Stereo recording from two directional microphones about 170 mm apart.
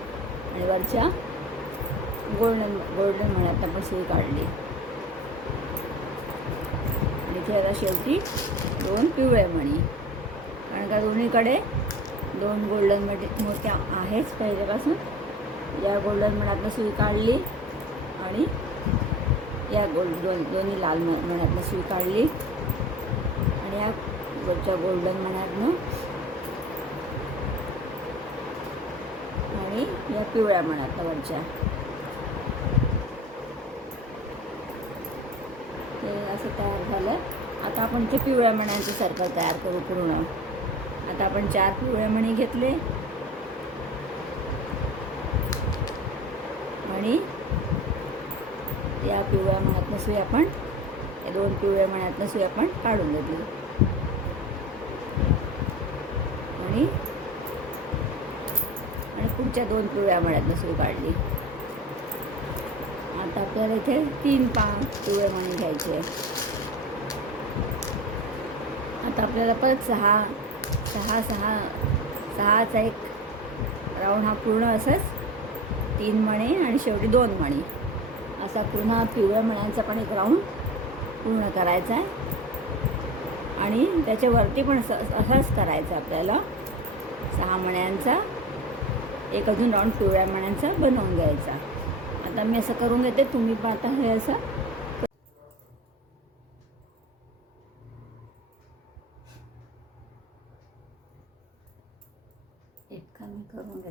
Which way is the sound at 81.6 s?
45° right (ahead or behind).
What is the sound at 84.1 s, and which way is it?
A woman's voice, 45° right (ahead or behind).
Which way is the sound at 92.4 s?
45° right (ahead or behind).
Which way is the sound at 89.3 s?
45° right (ahead or behind).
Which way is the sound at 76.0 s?
50° right (ahead or behind).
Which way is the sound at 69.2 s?
50° right (ahead or behind).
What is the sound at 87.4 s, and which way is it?
A woman's voice, 45° right (ahead or behind).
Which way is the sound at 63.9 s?
50° right (ahead or behind).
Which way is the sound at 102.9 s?
20° right (ahead or behind).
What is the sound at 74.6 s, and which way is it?
Speech, 50° right (ahead or behind).